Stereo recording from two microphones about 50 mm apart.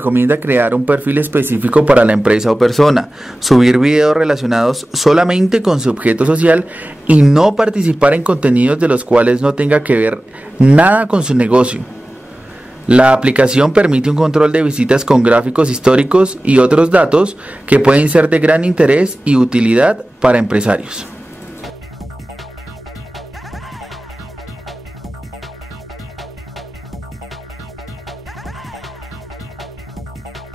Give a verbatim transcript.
Recomienda crear un perfil específico para la empresa o persona, subir videos relacionados solamente con su objeto social y no participar en contenidos de los cuales no tenga que ver nada con su negocio. La aplicación permite un control de visitas con gráficos históricos y otros datos que pueden ser de gran interés y utilidad para empresarios.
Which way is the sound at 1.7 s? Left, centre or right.
Right.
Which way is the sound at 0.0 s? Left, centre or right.
Right.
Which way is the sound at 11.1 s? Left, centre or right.
Centre.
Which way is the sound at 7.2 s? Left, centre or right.
Centre.